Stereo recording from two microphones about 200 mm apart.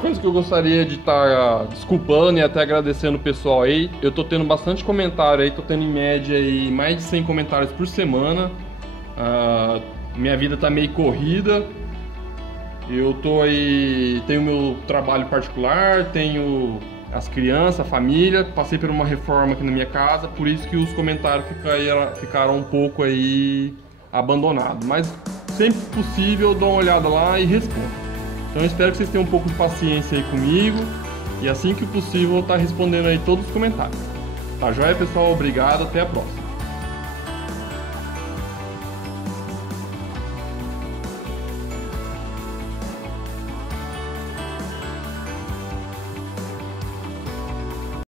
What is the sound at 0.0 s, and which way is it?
Speech, 40° right (ahead or behind).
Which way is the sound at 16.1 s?
45° right (ahead or behind).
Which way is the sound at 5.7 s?
20° right (ahead or behind).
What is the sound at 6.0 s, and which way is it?
Speech, 40° right (ahead or behind).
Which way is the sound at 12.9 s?
45° right (ahead or behind).